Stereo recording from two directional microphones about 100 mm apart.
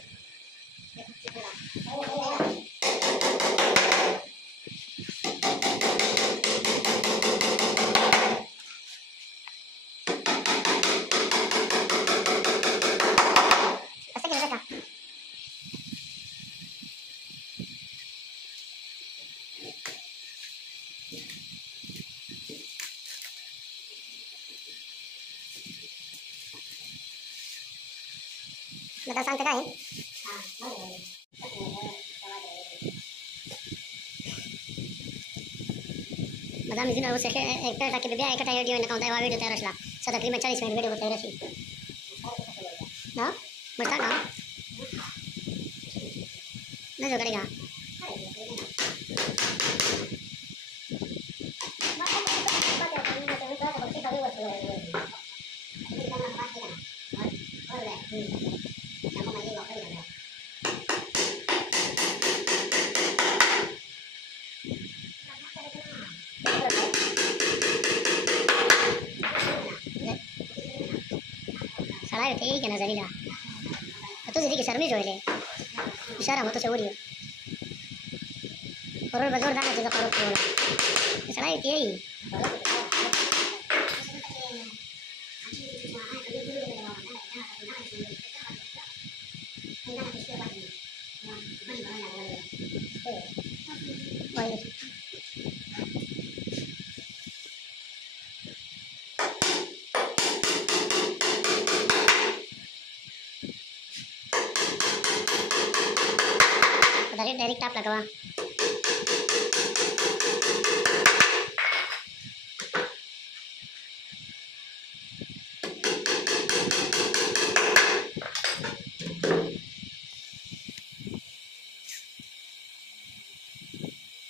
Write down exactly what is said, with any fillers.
Betul sang tegak ya? Madam izin harus ek ekta tak bebe ekta video ini kau dah video tayar asla. So takriban चालीस minit video tayar sih. Nah, berta kan? Nah juga keringan. साला होते ही क्या नजर नहीं तो जरी की शर्मी जो है ले इशारा मत तो चोरी है और बजोर दाना जैसा करो तो साला होते ही डायरेक्ट आप लगावा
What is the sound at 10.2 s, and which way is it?
Hammer, 5° right (ahead or behind).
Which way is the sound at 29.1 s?
5° right (ahead or behind).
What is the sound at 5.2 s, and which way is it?
Music, 5° right (ahead or behind).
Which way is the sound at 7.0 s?
10° right (ahead or behind).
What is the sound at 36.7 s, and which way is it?
A woman's voice, 15° right (ahead or behind).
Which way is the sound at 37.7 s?
Centre (ahead or behind).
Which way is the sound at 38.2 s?
10° right (ahead or behind).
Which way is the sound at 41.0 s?
15° left (ahead or behind).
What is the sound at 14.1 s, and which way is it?
Cricket, 20° right (ahead or behind).